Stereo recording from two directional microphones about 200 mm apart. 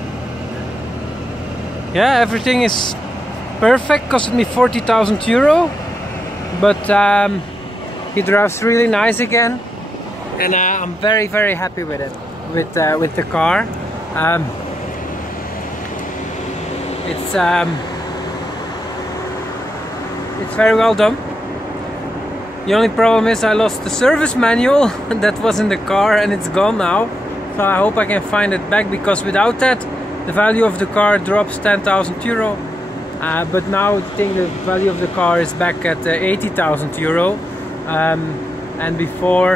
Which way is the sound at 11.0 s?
20° left (ahead or behind).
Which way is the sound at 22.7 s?
Centre (ahead or behind).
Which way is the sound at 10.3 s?
45° left (ahead or behind).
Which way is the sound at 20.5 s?
5° left (ahead or behind).